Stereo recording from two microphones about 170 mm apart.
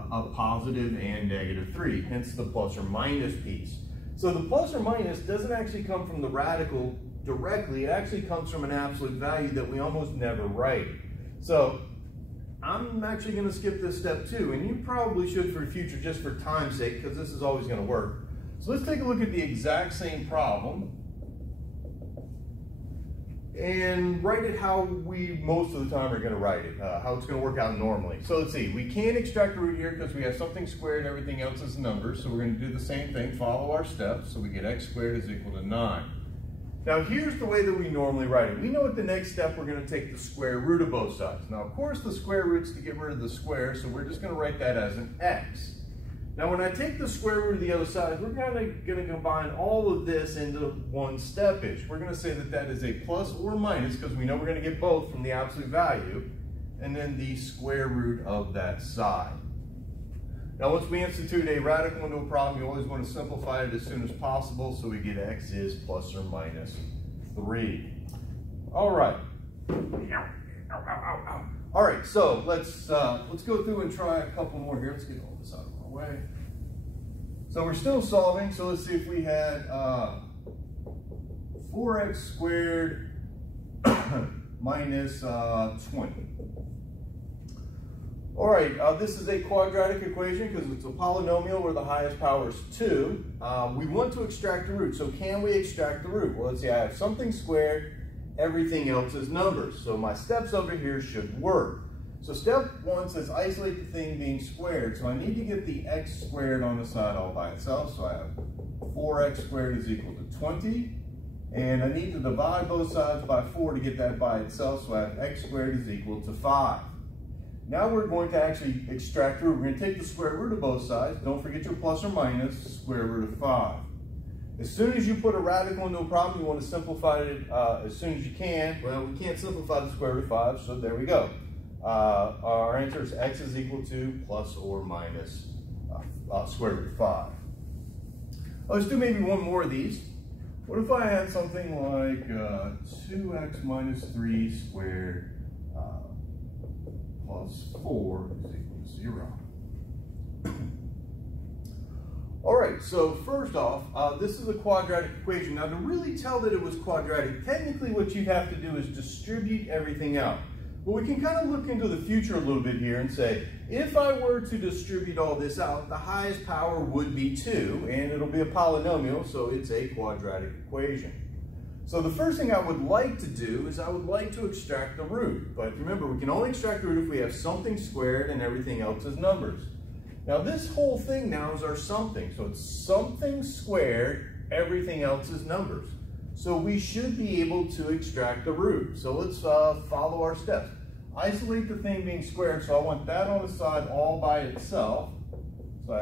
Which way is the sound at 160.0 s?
15° left (ahead or behind).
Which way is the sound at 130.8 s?
20° left (ahead or behind).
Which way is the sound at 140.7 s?
10° left (ahead or behind).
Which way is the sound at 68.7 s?
20° left (ahead or behind).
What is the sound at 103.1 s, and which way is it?
A man's voice, 20° left (ahead or behind).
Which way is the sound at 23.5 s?
15° left (ahead or behind).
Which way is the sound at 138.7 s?
5° left (ahead or behind).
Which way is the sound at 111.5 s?
20° left (ahead or behind).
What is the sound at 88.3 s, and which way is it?
A man's voice, 20° left (ahead or behind).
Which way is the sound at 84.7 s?
20° left (ahead or behind).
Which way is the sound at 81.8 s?
20° left (ahead or behind).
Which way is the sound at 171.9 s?
15° left (ahead or behind).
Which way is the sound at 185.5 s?
15° left (ahead or behind).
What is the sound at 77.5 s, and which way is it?
A man's voice, 15° left (ahead or behind).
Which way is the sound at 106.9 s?
15° left (ahead or behind).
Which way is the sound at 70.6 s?
20° left (ahead or behind).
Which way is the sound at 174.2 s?
15° left (ahead or behind).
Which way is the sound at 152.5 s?
20° left (ahead or behind).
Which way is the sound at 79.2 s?
20° left (ahead or behind).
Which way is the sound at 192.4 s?
15° left (ahead or behind).